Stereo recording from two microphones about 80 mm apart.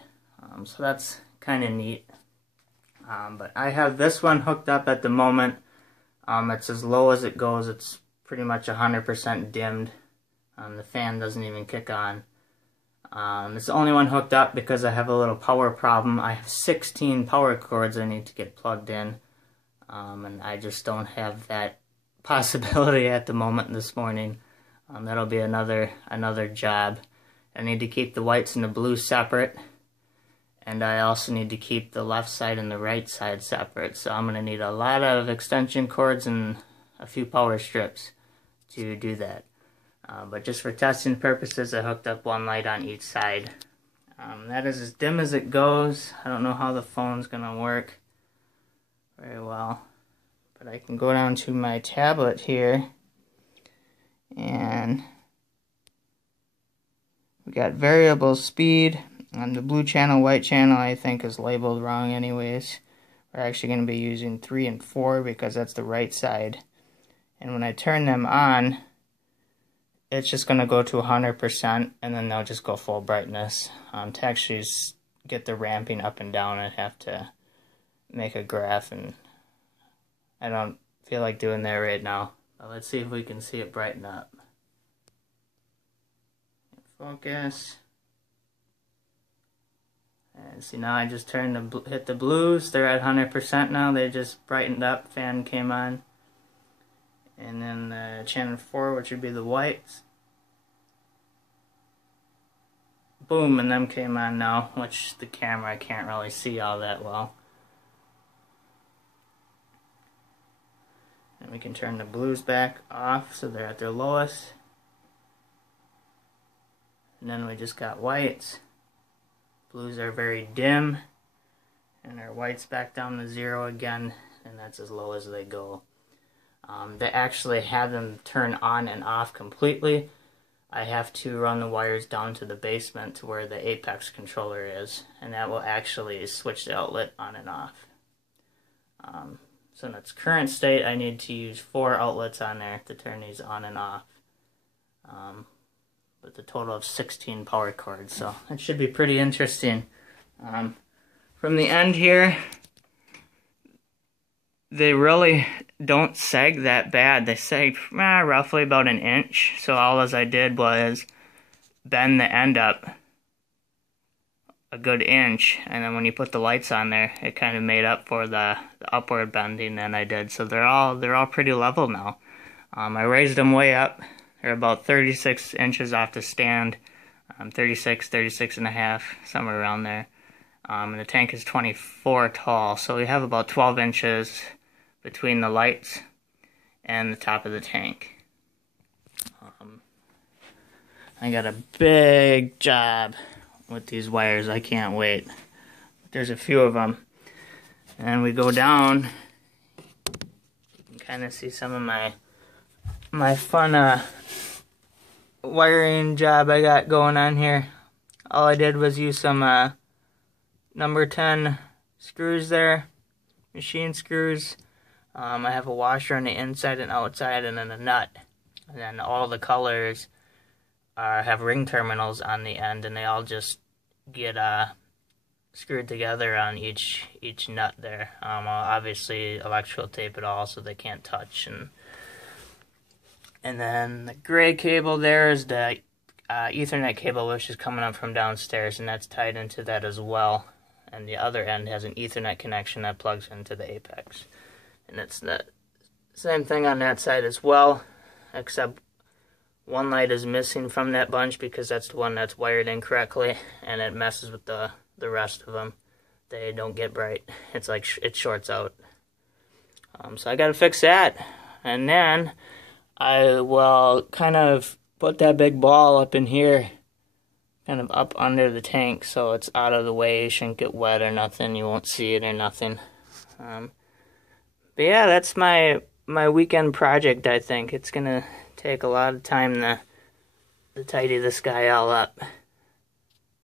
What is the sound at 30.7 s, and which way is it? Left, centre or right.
Speech, centre.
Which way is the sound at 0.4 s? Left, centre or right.
Left.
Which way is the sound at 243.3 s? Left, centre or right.
Centre.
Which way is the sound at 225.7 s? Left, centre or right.
Centre.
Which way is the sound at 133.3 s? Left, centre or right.
Left.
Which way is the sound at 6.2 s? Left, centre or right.
Centre.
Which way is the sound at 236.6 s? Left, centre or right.
Centre.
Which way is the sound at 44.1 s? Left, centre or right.
Left.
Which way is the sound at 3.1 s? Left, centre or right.
Centre.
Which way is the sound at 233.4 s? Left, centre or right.
Centre.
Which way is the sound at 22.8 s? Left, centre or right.
Left.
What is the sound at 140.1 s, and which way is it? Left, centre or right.
Speech, left.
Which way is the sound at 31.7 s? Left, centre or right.
Left.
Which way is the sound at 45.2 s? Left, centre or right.
Left.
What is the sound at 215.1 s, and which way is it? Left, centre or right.
Speech, centre.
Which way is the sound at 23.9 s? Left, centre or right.
Left.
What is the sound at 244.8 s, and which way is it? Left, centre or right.
Speech, centre.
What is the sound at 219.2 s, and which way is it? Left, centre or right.
Speech, centre.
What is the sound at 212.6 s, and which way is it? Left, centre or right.
Speech, centre.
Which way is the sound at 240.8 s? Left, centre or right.
Left.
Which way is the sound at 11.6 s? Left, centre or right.
Left.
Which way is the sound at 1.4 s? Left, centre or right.
Left.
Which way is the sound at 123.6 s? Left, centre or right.
Left.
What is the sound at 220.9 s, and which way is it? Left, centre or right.
Speech, centre.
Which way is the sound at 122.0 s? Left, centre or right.
Centre.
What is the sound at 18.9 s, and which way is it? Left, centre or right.
Speech, left.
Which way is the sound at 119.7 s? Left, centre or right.
Left.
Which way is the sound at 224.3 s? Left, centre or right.
Left.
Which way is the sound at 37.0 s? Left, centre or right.
Left.